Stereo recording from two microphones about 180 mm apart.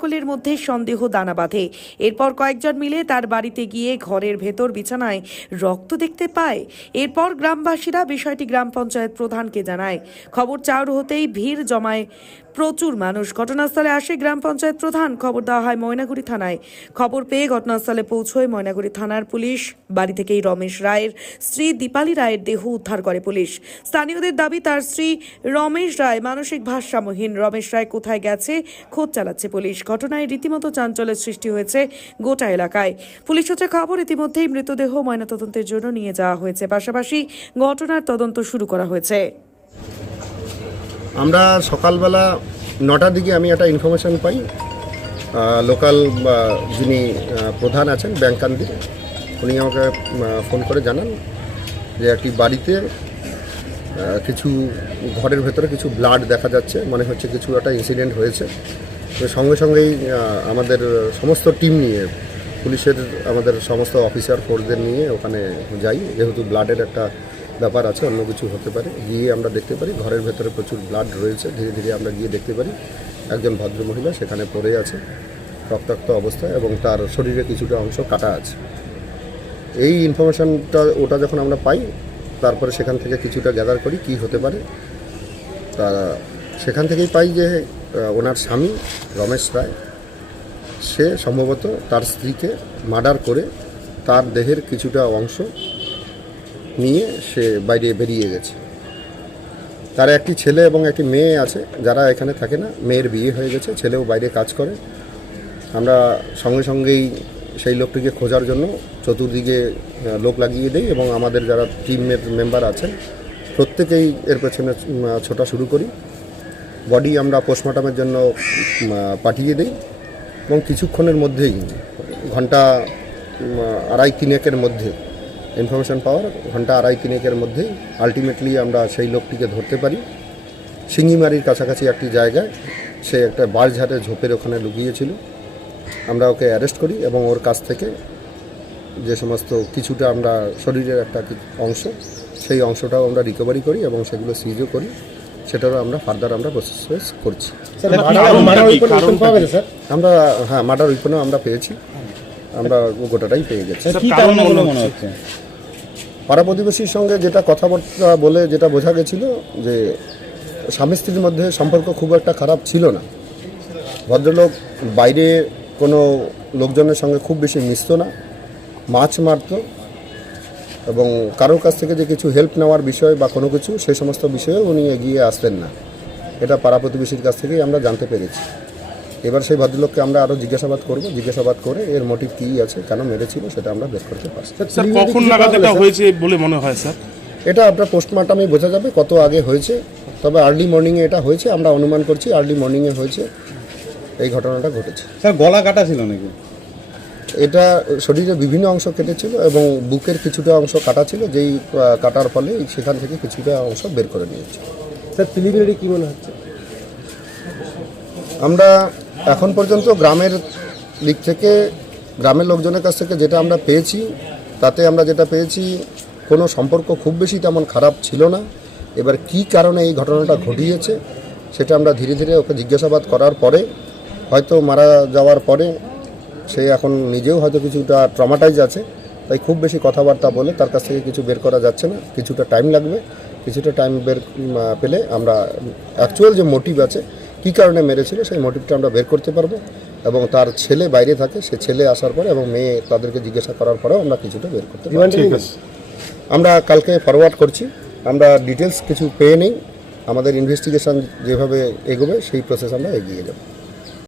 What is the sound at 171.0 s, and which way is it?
Speech, 20° right (ahead or behind).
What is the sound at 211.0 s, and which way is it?
A man's voice, 20° right (ahead or behind).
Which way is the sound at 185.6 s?
35° right (ahead or behind).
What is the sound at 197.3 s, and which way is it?
Speech, 20° right (ahead or behind).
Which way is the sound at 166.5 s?
15° right (ahead or behind).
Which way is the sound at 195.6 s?
40° left (ahead or behind).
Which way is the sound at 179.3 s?
20° right (ahead or behind).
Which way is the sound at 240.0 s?
20° right (ahead or behind).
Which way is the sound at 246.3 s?
15° right (ahead or behind).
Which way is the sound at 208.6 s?
30° right (ahead or behind).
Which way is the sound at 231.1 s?
15° right (ahead or behind).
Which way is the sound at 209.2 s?
15° right (ahead or behind).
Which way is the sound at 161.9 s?
15° right (ahead or behind).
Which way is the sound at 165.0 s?
15° right (ahead or behind).